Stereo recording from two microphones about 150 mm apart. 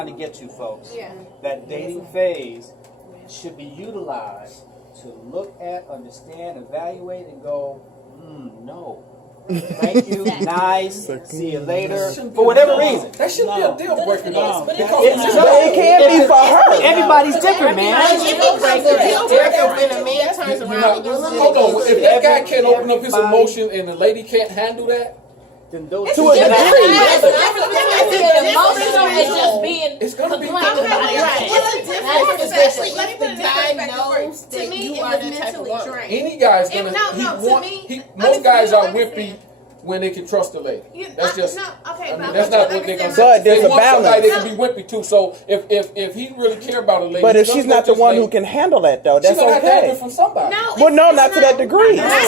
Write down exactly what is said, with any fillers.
to get to, folks. Yeah. That dating phase should be utilized to look at, understand, evaluate, and go, hmm, no. Thank you, nice, see you later. For whatever reason. That shouldn't no. be a deal breaker. No. It, it can't be for her. Everybody's different, man. Hold on. If that guy can't open up his emotion and the lady can't handle that, then those two are different. Emotional and just being it's gonna be different. Especially if the guy knows that you are the type of woman. Any guy's gonna. No, no. To me, most guys are wimpy when they can trust the lady. That's just. No, okay, I mean, that's not what they're gonna say. But there's a balance. They can be wimpy too. So if if if he really care about a lady, but if she's not the one who can handle that though, that's okay. She's gonna have to have it from somebody. Well, no, not to that degree.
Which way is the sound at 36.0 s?
90° right.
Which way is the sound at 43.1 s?
65° right (ahead or behind).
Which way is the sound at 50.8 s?
65° right (ahead or behind).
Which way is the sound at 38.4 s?
90° right.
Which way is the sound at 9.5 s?
55° right (ahead or behind).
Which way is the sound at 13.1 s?
65° right (ahead or behind).